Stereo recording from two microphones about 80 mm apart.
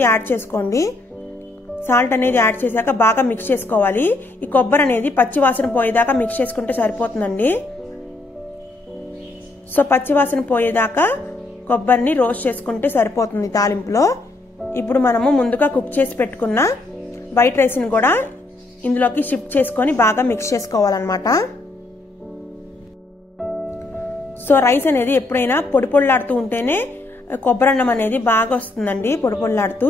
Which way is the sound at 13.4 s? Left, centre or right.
Left.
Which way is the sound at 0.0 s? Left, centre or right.
Left.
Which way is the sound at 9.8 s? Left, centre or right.
Left.